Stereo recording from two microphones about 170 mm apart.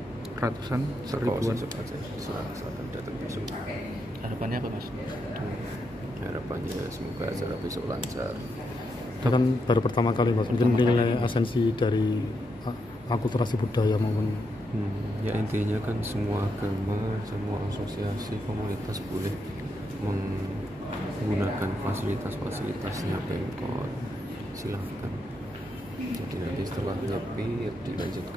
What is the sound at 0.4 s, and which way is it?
Speech, 15° right (ahead or behind).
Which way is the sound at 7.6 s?
20° right (ahead or behind).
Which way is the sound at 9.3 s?
25° left (ahead or behind).